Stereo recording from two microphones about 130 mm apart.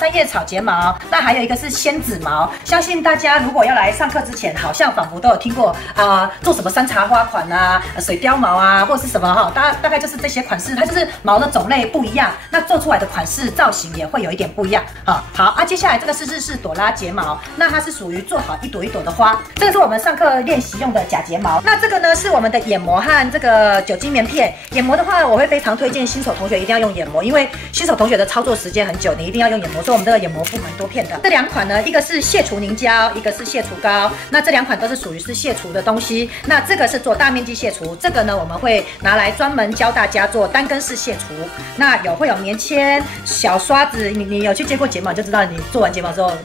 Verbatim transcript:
三叶草睫毛，那还有一个是仙子毛。相信大家如果要来上课之前，好像仿佛都有听过啊、呃，做什么山茶花款啊、水貂毛啊，或者是什么哈，大大概就是这些款式，它就是毛的种类不一样，那做出来的款式造型也会有一点不一样。好，好啊，接下来这个是日式朵拉睫毛，那它是属于做好一朵一朵的花，这个是我们上课练习用的假睫毛。那这个呢是我们的眼膜和这个酒精棉片。眼膜的话，我会非常推荐新手同学一定要用眼膜，因为新手同学的操作时间很久，你一定要用眼膜，所以我们这个眼膜布蛮多片的。这两款呢，一个是卸除凝胶，一个是卸除膏。那这两款都是属于是卸除的东西。那这个是做大面积卸除，这个呢我们会拿来专门教大家做单根式卸除。那有会有棉签、小刷子，你你有去接过睫毛就知道，你做完睫毛之后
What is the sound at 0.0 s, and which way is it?
A woman's voice, 5° left (ahead or behind).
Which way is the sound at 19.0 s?
Centre (ahead or behind).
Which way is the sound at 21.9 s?
20° right (ahead or behind).